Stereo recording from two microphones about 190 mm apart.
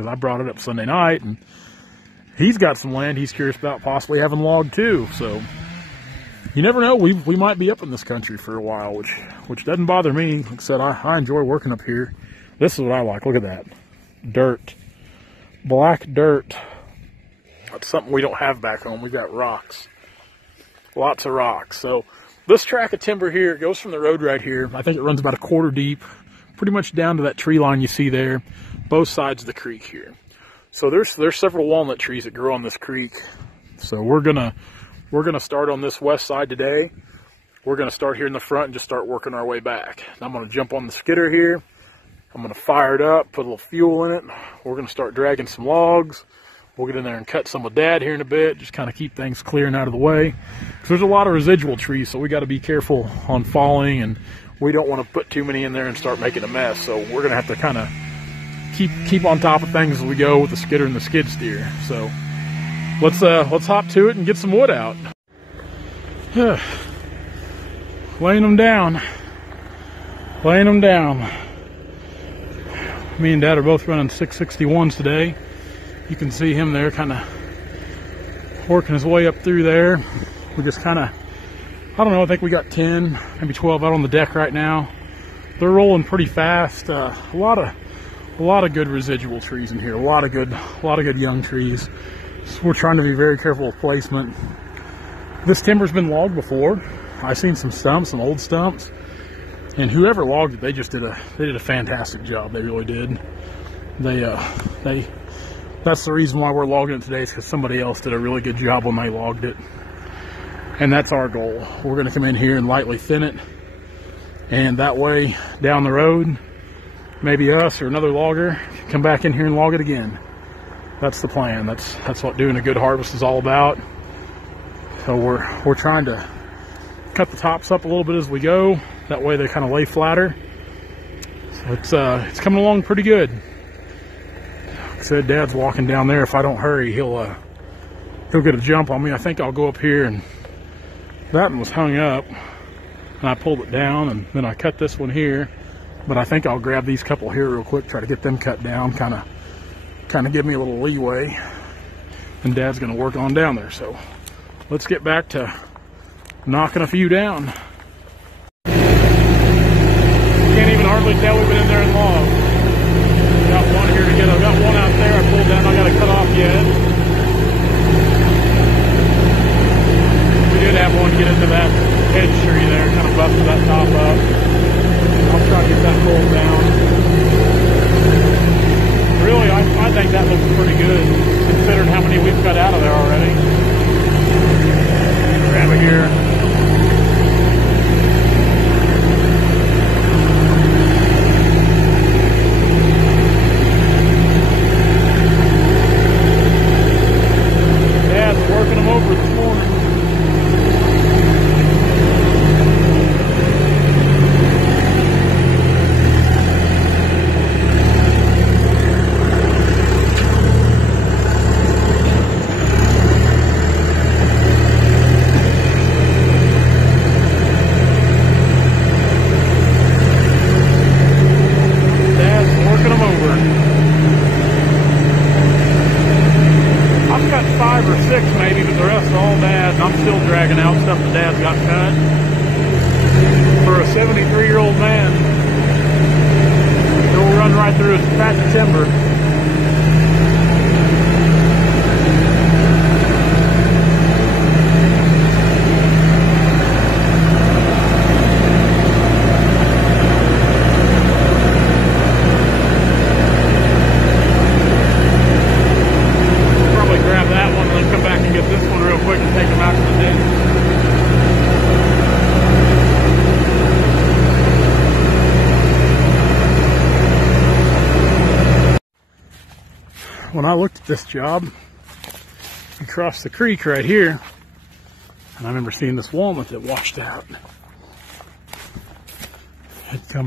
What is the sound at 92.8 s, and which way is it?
Speech, 20° left (ahead or behind).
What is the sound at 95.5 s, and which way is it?
Speech, 15° left (ahead or behind).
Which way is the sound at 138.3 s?
10° left (ahead or behind).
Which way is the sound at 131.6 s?
Centre (ahead or behind).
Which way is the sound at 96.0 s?
20° right (ahead or behind).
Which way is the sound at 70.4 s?
10° left (ahead or behind).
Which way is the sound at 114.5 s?
20° left (ahead or behind).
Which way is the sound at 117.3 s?
15° left (ahead or behind).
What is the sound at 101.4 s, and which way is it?
Speech, centre (ahead or behind).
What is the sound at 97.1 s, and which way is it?
Speech, 20° left (ahead or behind).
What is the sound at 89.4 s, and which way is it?
Speech, 20° left (ahead or behind).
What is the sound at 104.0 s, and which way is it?
Speech, 25° left (ahead or behind).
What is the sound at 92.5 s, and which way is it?
Speech, 5° left (ahead or behind).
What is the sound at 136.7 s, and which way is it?
Speech, centre (ahead or behind).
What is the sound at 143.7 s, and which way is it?
Speech, 15° right (ahead or behind).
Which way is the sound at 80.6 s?
15° left (ahead or behind).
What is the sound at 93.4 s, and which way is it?
Speech, 20° left (ahead or behind).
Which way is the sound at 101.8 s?
15° left (ahead or behind).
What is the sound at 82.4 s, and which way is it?
Speech, 20° left (ahead or behind).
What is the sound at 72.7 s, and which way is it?
A man's voice, 5° right (ahead or behind).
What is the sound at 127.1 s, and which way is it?
Speech, 10° left (ahead or behind).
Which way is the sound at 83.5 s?
Centre (ahead or behind).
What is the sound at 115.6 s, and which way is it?
Speech, 10° left (ahead or behind).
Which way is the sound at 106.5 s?
10° left (ahead or behind).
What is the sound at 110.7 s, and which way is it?
Speech, 5° left (ahead or behind).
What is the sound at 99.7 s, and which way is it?
Speech, 25° left (ahead or behind).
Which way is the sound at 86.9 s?
20° left (ahead or behind).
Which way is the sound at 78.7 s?
Centre (ahead or behind).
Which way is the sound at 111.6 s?
20° left (ahead or behind).